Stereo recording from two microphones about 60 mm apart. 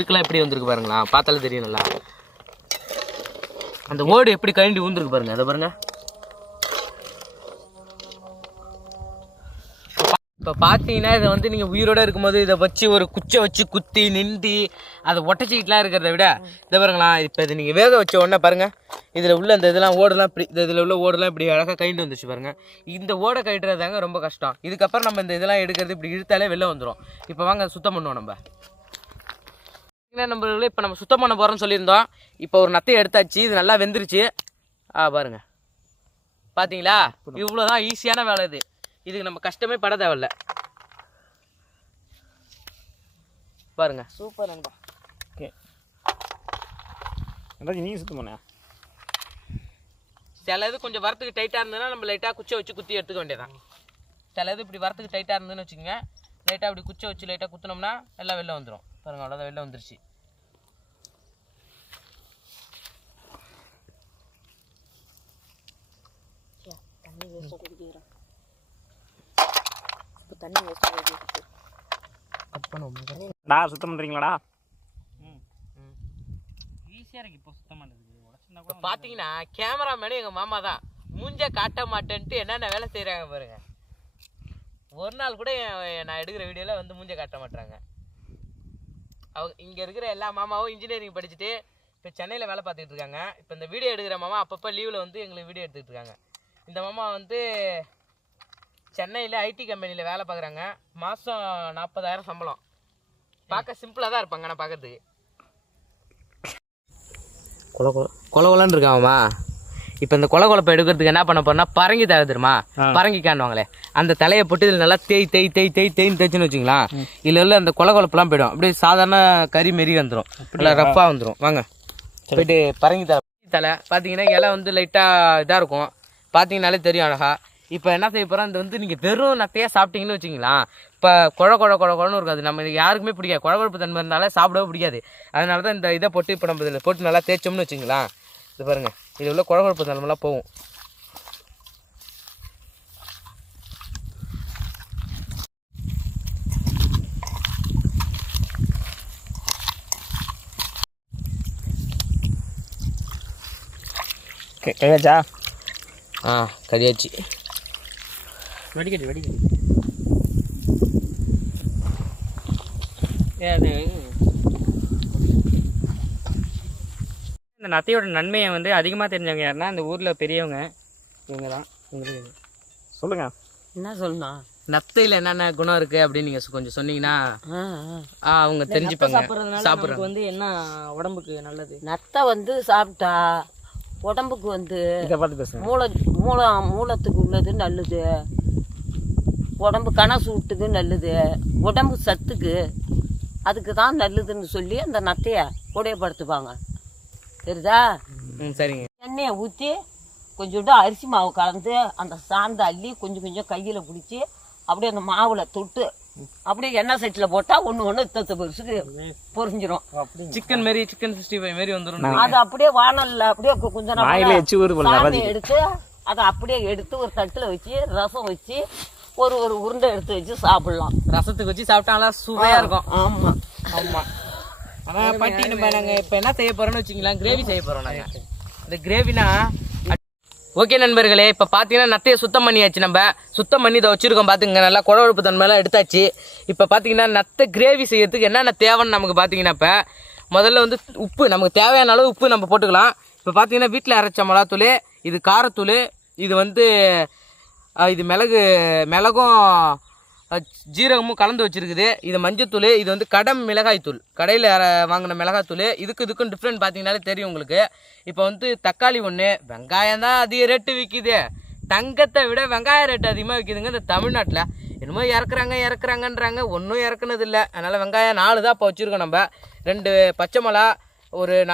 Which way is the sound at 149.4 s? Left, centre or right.
Centre.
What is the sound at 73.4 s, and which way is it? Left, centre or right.
Speech, centre.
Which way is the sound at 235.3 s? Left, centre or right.
Left.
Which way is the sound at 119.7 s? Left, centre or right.
Right.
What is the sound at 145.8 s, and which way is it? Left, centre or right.
Horse, right.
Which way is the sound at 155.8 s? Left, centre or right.
Right.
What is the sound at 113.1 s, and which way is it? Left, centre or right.
Speech, right.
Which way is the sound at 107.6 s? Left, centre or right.
Right.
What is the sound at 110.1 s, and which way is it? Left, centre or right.
Speech, right.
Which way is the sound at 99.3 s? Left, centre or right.
Right.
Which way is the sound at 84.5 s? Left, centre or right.
Centre.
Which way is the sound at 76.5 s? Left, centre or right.
Right.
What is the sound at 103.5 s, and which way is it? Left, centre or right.
Speech, centre.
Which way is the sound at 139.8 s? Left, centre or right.
Centre.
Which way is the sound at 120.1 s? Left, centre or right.
Centre.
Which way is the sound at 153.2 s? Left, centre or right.
Right.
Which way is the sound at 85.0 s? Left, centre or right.
Centre.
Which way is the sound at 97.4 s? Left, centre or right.
Right.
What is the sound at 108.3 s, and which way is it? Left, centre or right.
Speech, right.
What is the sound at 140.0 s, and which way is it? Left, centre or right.
Speech, centre.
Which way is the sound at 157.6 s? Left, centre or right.
Right.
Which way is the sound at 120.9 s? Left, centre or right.
Centre.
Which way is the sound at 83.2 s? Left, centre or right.
Centre.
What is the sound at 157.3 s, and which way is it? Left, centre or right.
Trickle, right.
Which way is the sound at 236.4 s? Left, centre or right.
Left.